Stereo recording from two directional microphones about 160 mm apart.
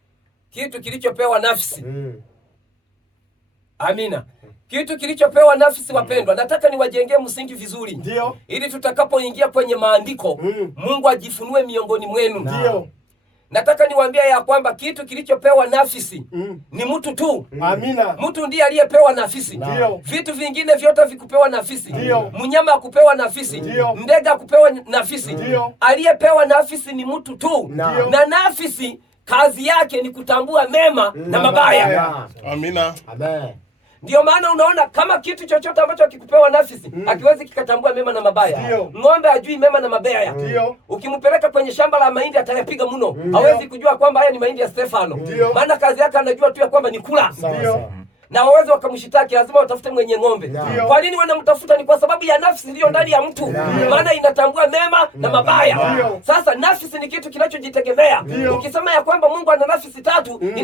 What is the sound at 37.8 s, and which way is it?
Speech, 45° left (ahead or behind).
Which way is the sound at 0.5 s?
5° left (ahead or behind).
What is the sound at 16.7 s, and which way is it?
Speech, centre (ahead or behind).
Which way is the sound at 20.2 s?
Centre (ahead or behind).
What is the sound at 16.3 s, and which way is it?
A man's voice, 25° left (ahead or behind).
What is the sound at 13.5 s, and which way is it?
Speech, 5° left (ahead or behind).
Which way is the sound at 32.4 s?
40° left (ahead or behind).